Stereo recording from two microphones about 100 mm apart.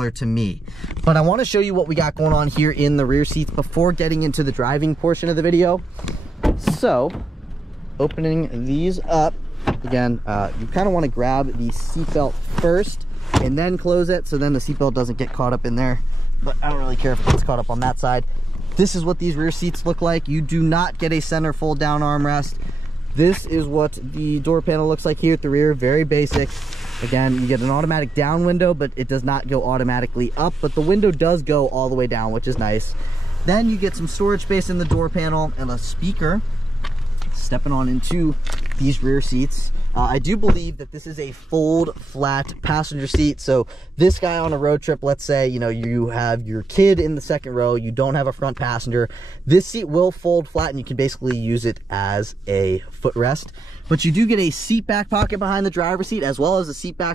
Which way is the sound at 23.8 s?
25° left (ahead or behind).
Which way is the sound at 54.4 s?
30° left (ahead or behind).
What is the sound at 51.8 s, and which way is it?
Speech, 40° right (ahead or behind).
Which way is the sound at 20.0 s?
5° right (ahead or behind).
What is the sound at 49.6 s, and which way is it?
Speech, 40° left (ahead or behind).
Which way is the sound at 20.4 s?
25° right (ahead or behind).